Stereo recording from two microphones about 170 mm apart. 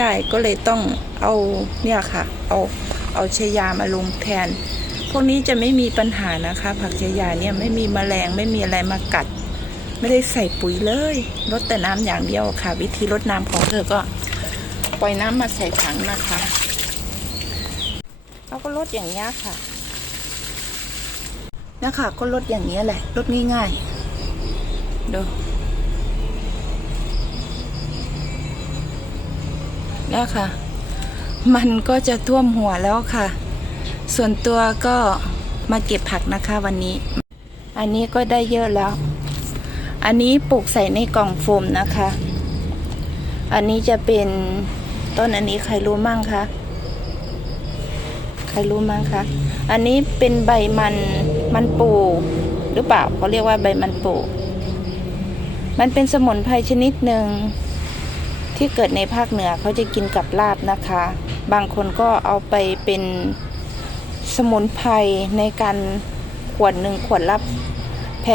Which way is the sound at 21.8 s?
15° right (ahead or behind).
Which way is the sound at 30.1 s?
5° left (ahead or behind).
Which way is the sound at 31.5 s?
5° right (ahead or behind).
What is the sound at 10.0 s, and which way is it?
Speech, 10° right (ahead or behind).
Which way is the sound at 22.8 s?
15° right (ahead or behind).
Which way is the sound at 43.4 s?
5° right (ahead or behind).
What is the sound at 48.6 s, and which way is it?
Speech, centre (ahead or behind).